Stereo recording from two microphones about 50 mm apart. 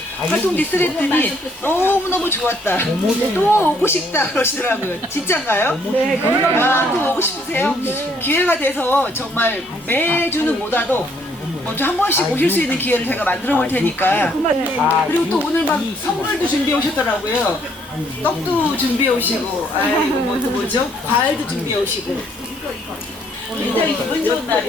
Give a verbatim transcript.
활동 리스트 했더니 너무너무 좋았다. 또 오고 싶다 그러시더라고요. 진짠가요? 네. 아, 또 오고 싶으세요? 네. 기회가 돼서 정말 매주는 못 와도 먼저 한 번씩 오실 수 있는 기회를 제가 만들어 볼 테니까. 그리고 또 오늘 막 선물도 준비해 오셨더라고요. 떡도 준비해 오시고, 아이고, 뭐 또 뭐죠? 과일도 준비해 오시고. 굉장히 기분 좋은 날이.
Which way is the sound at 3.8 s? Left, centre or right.
Left.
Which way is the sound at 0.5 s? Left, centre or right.
Left.